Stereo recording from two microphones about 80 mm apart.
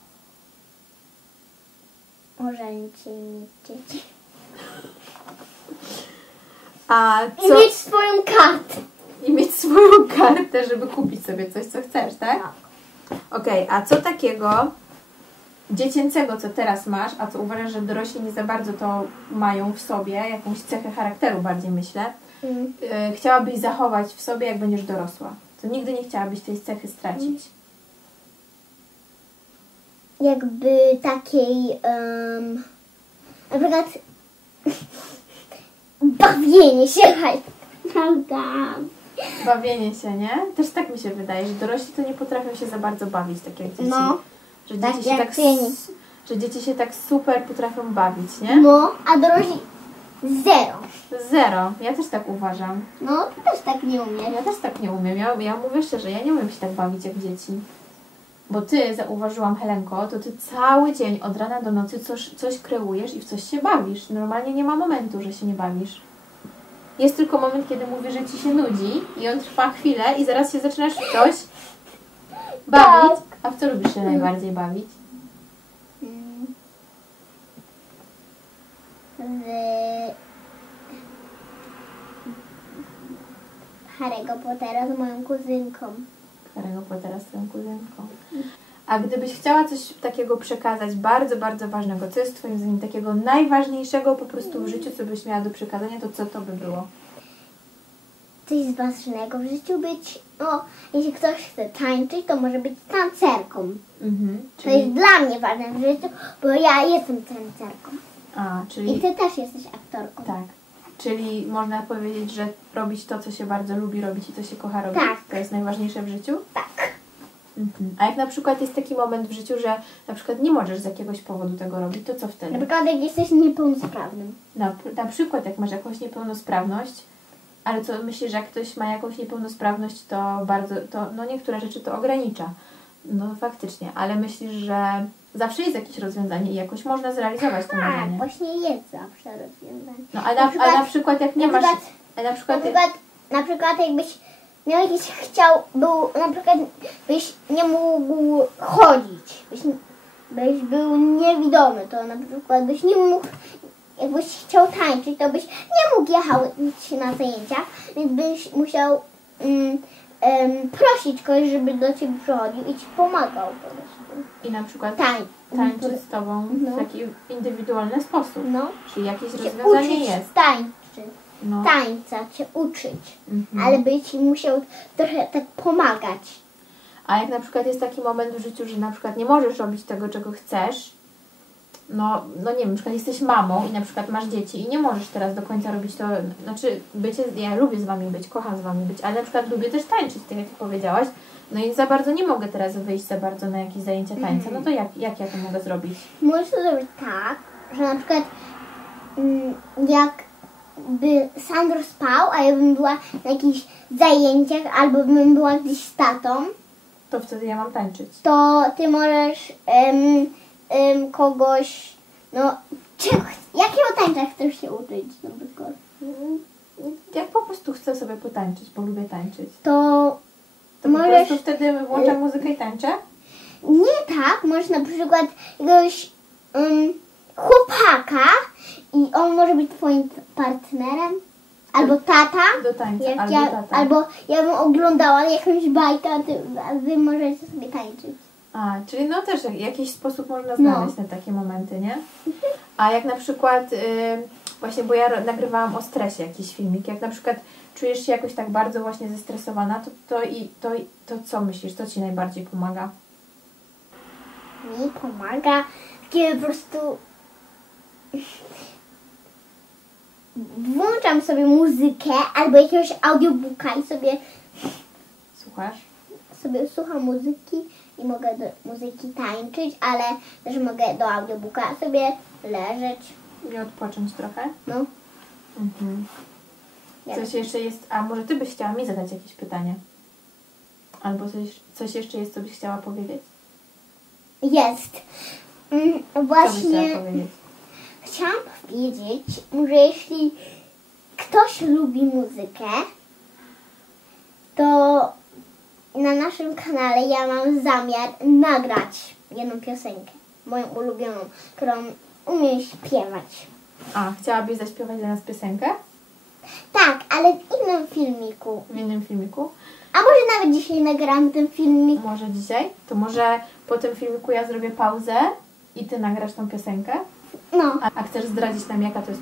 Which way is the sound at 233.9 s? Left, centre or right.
Centre.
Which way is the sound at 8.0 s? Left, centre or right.
Centre.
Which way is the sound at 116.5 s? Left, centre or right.
Centre.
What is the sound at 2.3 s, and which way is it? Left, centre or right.
A woman's voice, centre.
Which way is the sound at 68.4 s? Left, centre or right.
Centre.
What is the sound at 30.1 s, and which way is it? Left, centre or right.
Child singing, centre.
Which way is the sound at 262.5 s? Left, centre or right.
Centre.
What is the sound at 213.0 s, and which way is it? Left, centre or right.
A child's voice, centre.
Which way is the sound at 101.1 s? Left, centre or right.
Centre.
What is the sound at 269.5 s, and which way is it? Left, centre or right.
A child's voice, centre.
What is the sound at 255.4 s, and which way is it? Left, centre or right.
A child's voice, centre.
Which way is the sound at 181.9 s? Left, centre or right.
Centre.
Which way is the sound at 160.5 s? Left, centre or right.
Centre.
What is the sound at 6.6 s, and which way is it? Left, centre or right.
A child's voice, centre.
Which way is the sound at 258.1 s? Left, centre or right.
Centre.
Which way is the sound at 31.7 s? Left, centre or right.
Centre.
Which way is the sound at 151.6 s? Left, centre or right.
Centre.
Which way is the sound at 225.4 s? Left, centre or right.
Centre.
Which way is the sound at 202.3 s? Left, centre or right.
Centre.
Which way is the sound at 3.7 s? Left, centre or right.
Centre.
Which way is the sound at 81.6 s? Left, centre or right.
Centre.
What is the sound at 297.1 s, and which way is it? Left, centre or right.
A woman's voice, centre.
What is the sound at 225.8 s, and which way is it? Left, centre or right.
Speech, centre.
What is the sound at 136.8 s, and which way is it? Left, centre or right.
A child's voice, centre.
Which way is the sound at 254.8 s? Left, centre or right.
Centre.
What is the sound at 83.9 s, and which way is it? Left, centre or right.
Speech, centre.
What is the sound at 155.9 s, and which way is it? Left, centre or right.
Speech, centre.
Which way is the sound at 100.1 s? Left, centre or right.
Centre.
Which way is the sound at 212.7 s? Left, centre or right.
Centre.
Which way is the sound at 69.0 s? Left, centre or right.
Centre.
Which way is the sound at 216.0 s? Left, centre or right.
Centre.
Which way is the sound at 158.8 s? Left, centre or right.
Centre.